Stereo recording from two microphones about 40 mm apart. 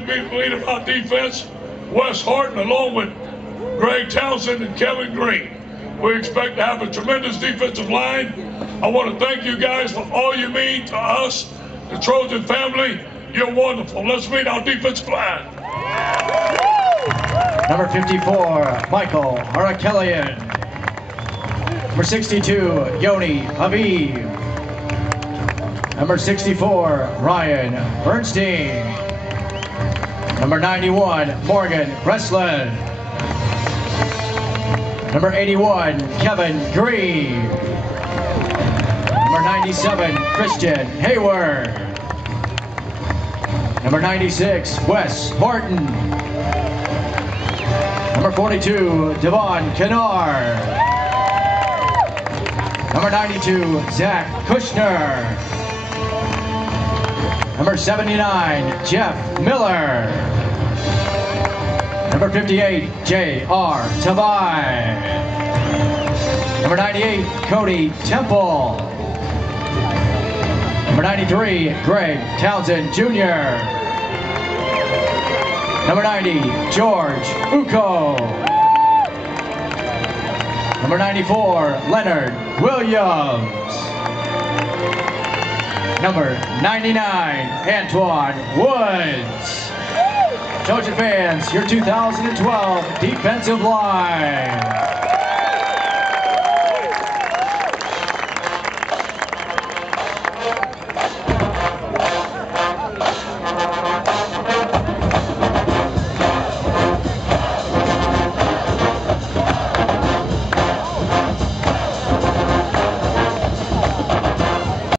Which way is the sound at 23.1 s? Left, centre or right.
Centre.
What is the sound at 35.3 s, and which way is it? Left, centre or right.
Speech, centre.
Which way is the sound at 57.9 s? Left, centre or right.
Centre.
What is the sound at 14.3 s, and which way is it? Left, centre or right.
A man's voice, centre.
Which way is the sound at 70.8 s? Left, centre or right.
Centre.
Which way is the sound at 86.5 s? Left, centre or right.
Centre.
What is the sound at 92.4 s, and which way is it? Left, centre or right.
Speech, centre.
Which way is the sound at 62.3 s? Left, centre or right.
Centre.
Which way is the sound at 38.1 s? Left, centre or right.
Centre.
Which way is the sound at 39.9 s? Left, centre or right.
Centre.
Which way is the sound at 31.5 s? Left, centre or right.
Centre.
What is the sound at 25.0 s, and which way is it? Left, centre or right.
Run, centre.